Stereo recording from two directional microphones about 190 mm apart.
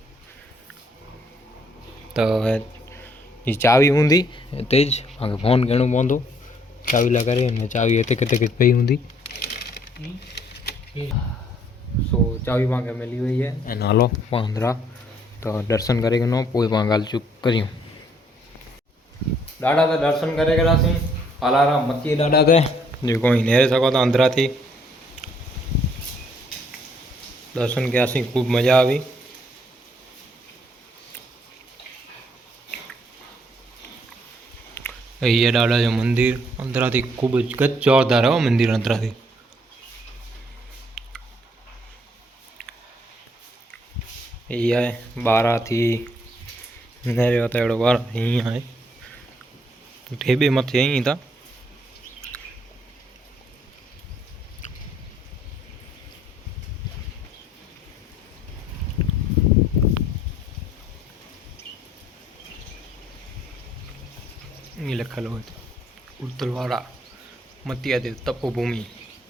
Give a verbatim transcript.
तो ये चावी होंगी तेज आगे फोन कहणो पवंदो चावी लगा रहे चावी हिते किथे किथे पई होंगी। सो चावी पाण मिली हुई है एन हलो पंद्रह तो दर्शन करे नो पोइ पाण ॻाल्हि चुक करियूं। ॾाढा त दर्शन करे करासीं अलाराम मची ॾाढा ते जेको नेरे सघो था अंदरा थी दर्शन कयासीं खूब मज़ा आई। ये ॾाढा जो मंदिर अंदरा थी खूब गच जोरदार है मंदिर अंदरा थी। ये है बारह थी नेरे होता एड़ो बारह यही है ढेबे मत यही था। ये लिखल हो उतलवाड़ा मतिया देव तपोभूमि।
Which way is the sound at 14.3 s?
30° left (ahead or behind).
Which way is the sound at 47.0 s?
10° left (ahead or behind).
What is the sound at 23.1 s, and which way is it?
Speech, 10° left (ahead or behind).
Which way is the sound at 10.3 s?
60° left (ahead or behind).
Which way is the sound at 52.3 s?
5° left (ahead or behind).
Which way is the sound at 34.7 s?
10° left (ahead or behind).